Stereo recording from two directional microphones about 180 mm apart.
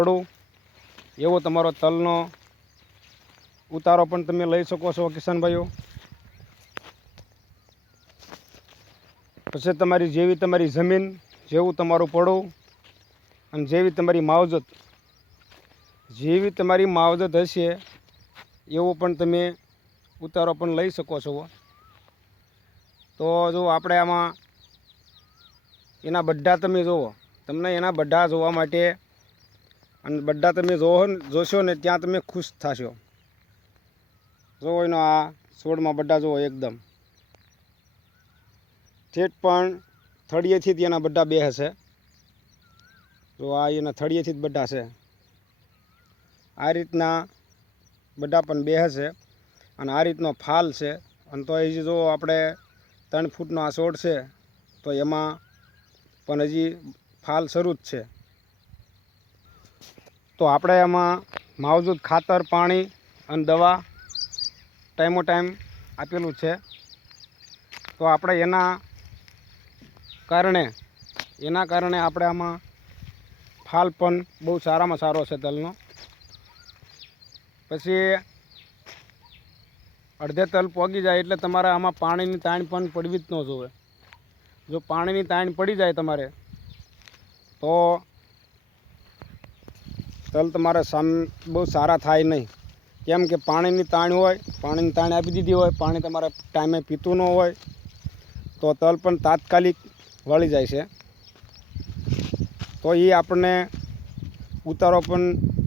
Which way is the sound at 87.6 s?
5° left (ahead or behind).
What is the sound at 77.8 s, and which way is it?
Speech, 5° left (ahead or behind).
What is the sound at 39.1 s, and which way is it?
Speech, 10° left (ahead or behind).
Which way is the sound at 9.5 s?
Centre (ahead or behind).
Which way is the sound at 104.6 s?
10° left (ahead or behind).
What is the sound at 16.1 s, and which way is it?
Speech, centre (ahead or behind).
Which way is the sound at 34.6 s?
10° left (ahead or behind).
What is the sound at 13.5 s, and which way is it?
Speech, centre (ahead or behind).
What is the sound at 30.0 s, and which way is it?
Speech, 10° left (ahead or behind).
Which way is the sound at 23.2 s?
5° left (ahead or behind).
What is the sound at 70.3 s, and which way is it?
Speech, centre (ahead or behind).